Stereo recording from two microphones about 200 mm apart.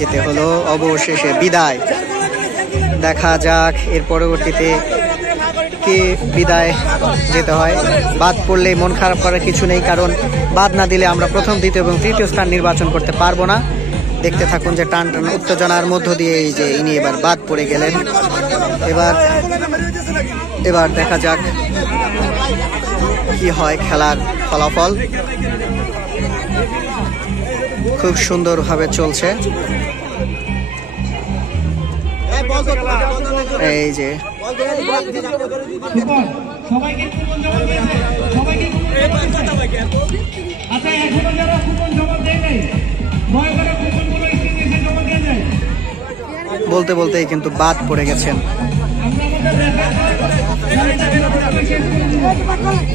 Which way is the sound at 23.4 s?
Centre (ahead or behind).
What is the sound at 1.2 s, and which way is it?
Speech, centre (ahead or behind).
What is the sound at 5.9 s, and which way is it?
Speech, 5° left (ahead or behind).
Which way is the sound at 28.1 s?
Centre (ahead or behind).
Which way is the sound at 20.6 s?
15° left (ahead or behind).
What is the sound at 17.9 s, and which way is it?
Speech, 60° left (ahead or behind).